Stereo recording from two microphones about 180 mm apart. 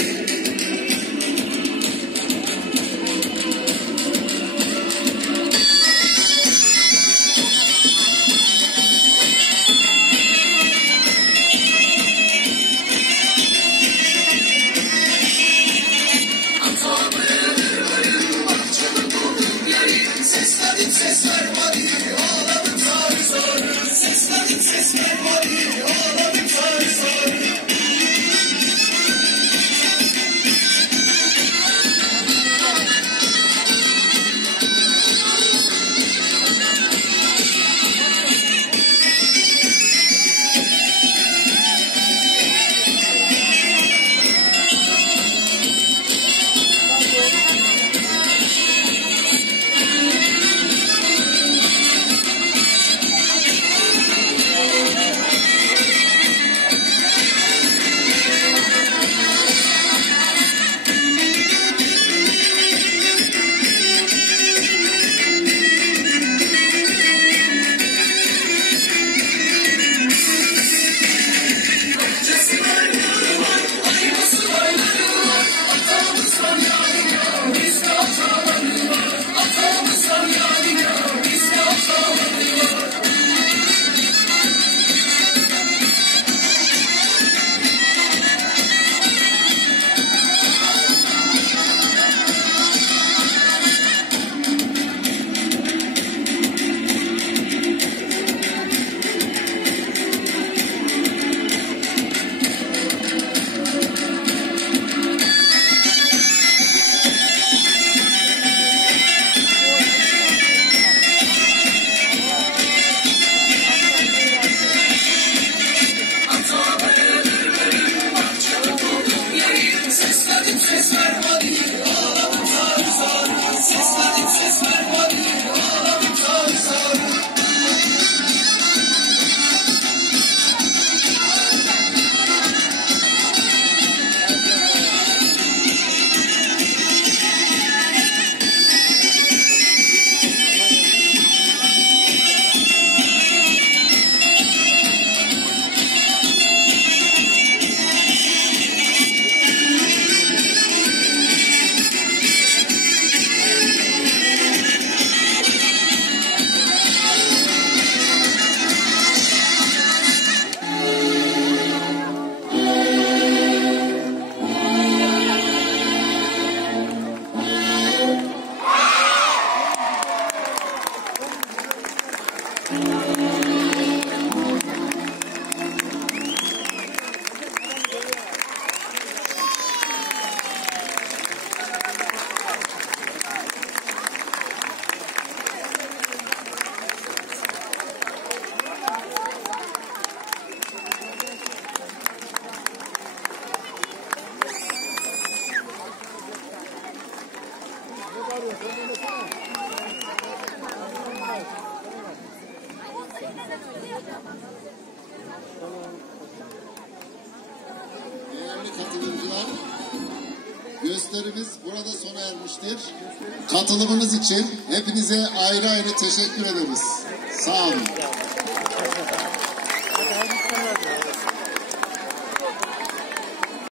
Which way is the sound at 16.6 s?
25° right (ahead or behind).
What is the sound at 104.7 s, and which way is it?
Music, 30° right (ahead or behind).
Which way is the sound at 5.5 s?
30° right (ahead or behind).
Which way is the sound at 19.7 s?
20° right (ahead or behind).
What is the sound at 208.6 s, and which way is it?
Music, 35° right (ahead or behind).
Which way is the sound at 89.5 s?
30° right (ahead or behind).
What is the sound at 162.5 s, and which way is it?
Music, 25° right (ahead or behind).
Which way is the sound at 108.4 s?
45° right (ahead or behind).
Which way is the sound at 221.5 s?
5° right (ahead or behind).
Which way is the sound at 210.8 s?
25° right (ahead or behind).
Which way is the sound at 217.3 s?
20° right (ahead or behind).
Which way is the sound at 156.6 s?
30° right (ahead or behind).